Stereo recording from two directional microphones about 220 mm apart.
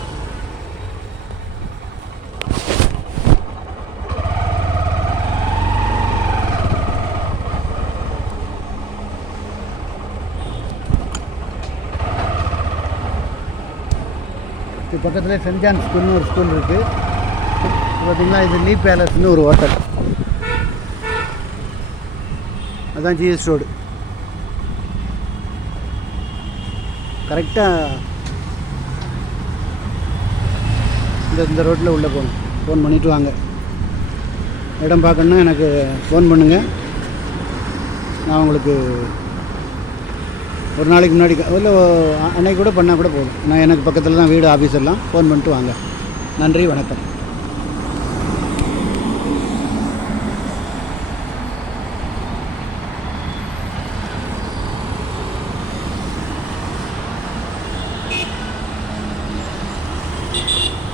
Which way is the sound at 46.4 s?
30° left (ahead or behind).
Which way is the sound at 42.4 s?
35° left (ahead or behind).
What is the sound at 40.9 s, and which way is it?
Speech, 35° left (ahead or behind).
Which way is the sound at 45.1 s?
50° left (ahead or behind).